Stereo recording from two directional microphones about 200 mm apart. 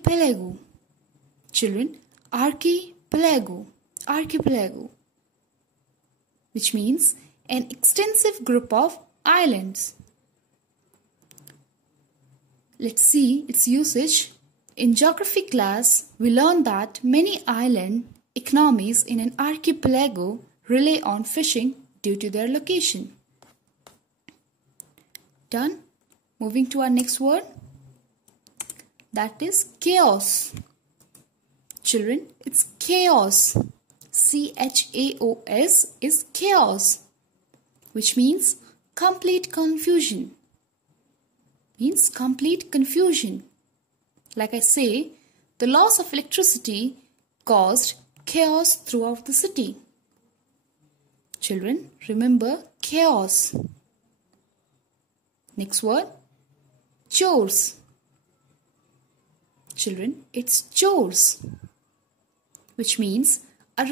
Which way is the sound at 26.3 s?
40° right (ahead or behind).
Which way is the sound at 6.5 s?
40° right (ahead or behind).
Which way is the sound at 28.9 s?
45° right (ahead or behind).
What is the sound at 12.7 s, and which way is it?
Speech, 40° right (ahead or behind).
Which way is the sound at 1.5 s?
40° right (ahead or behind).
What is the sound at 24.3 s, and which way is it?
Finger snapping, 40° right (ahead or behind).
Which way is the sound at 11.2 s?
40° right (ahead or behind).